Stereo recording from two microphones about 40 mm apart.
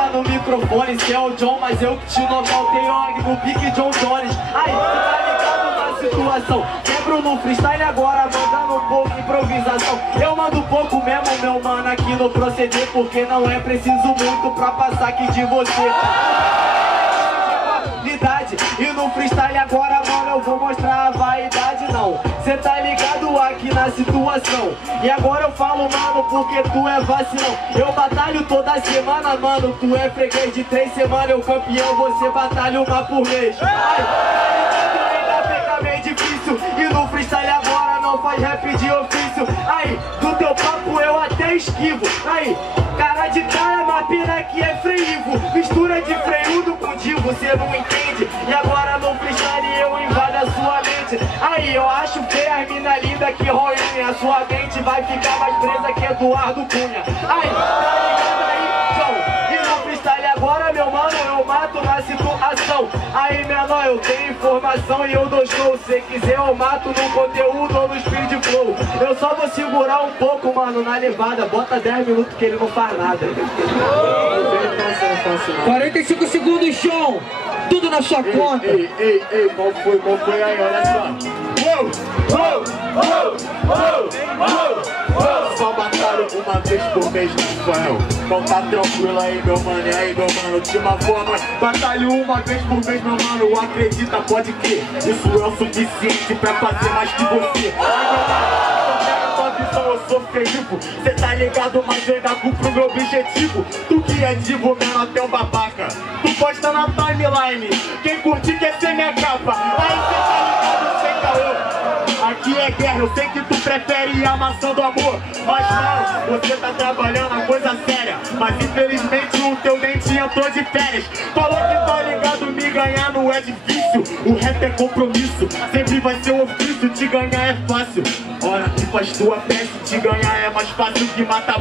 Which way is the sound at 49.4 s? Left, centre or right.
Right.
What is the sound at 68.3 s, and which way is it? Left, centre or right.
A man's voice, right.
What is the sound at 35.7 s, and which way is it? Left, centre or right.
Music, right.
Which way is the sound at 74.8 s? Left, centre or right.
Centre.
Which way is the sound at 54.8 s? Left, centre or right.
Right.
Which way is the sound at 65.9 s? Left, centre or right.
Right.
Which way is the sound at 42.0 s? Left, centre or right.
Right.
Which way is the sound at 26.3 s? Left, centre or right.
Right.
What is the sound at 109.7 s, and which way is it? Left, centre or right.
Music, centre.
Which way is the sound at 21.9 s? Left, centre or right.
Centre.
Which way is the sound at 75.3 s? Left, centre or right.
Centre.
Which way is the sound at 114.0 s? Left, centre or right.
Centre.